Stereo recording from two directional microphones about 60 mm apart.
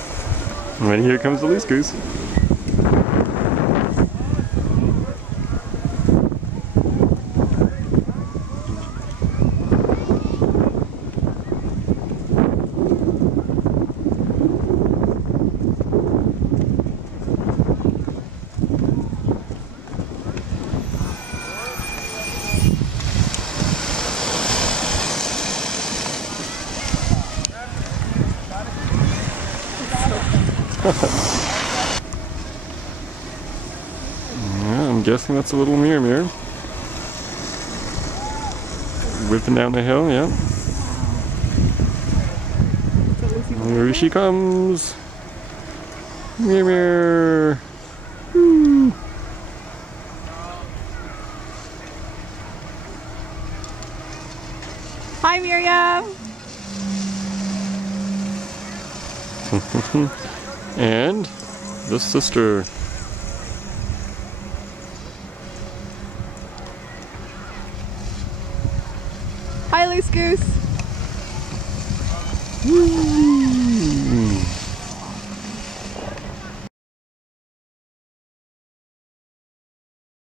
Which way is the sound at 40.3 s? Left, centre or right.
Left.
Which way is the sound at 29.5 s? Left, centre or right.
Right.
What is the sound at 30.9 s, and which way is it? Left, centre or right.
Vehicle, centre.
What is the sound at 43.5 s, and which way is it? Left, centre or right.
Speech, centre.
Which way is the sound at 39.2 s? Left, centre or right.
Centre.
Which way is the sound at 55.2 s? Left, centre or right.
Right.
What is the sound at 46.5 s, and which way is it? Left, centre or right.
Speech, centre.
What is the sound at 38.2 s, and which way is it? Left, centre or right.
Boat, left.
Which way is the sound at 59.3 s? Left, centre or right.
Centre.